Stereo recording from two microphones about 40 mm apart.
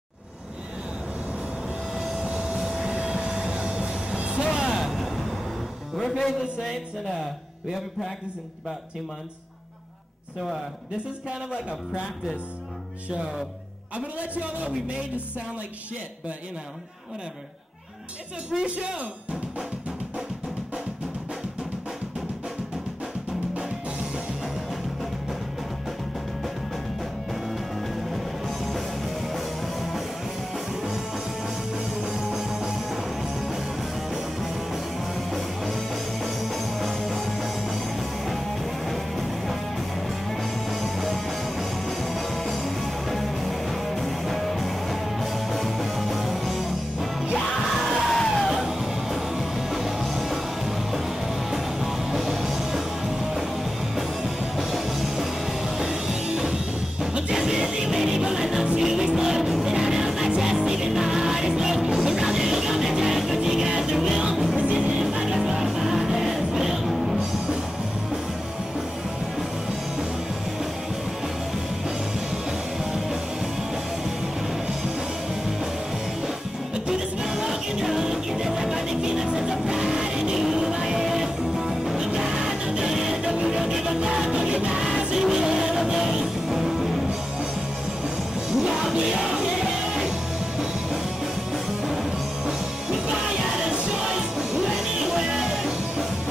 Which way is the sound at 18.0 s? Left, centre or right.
Right.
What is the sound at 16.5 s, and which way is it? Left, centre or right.
A man's voice, centre.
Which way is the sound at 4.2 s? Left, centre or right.
Right.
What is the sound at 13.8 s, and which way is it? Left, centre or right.
A man's voice, right.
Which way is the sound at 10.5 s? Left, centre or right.
Centre.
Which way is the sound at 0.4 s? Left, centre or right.
Right.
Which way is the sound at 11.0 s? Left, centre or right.
Right.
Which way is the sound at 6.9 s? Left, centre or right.
Centre.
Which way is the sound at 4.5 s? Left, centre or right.
Centre.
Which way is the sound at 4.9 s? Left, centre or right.
Centre.